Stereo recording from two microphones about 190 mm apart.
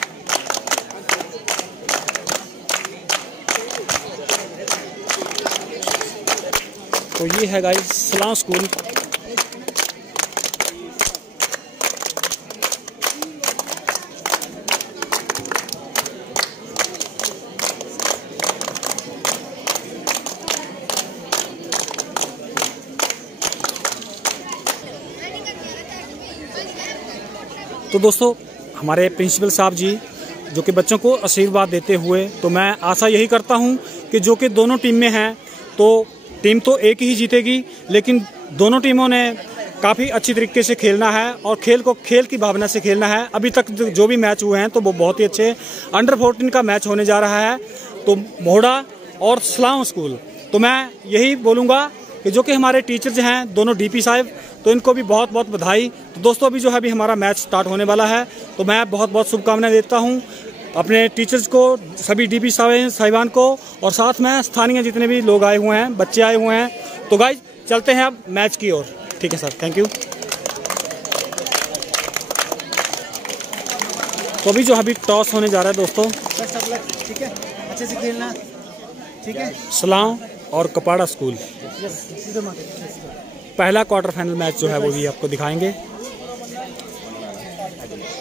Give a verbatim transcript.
तो ये है गाइस सलां स्कूल। तो दोस्तों हमारे प्रिंसिपल साहब जी जो कि बच्चों को आशीर्वाद देते हुए, तो मैं आशा यही करता हूं कि जो कि दोनों टीम में हैं, तो टीम तो एक ही जीतेगी, लेकिन दोनों टीमों ने काफ़ी अच्छी तरीके से खेलना है और खेल को खेल की भावना से खेलना है। अभी तक जो भी मैच हुए हैं तो वो बहुत ही अच्छे। अंडर फोर्टीन का मैच होने जा रहा है, तो मोहड़ा और सलां स्कूल। तो मैं यही बोलूँगा कि जो कि हमारे टीचर्स हैं दोनों डीपी साहब, तो इनको भी बहुत बहुत बधाई। तो दोस्तों अभी जो है अभी हमारा मैच स्टार्ट होने वाला है, तो मैं बहुत बहुत शुभकामनाएं देता हूं अपने टीचर्स को, सभी डीपी साहिबान को, और साथ में स्थानीय जितने भी लोग आए हुए हैं, बच्चे आए हुए हैं। तो गाइज चलते हैं अब मैच की ओर। ठीक है सर, थैंक यू। तो अभी जो अभी टॉस होने जा रहा है दोस्तों, ठीक है, अच्छे से खेलना, ठीक है। सलां और कपाड़ा स्कूल पहला क्वार्टर फाइनल मैच जो है वो भी आपको दिखाएंगे।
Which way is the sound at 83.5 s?
Centre (ahead or behind).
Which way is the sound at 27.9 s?
Centre (ahead or behind).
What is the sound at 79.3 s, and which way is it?
A man's voice, centre (ahead or behind).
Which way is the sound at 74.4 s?
5° right (ahead or behind).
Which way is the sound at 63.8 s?
20° right (ahead or behind).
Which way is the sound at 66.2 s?
5° right (ahead or behind).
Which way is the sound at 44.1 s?
Centre (ahead or behind).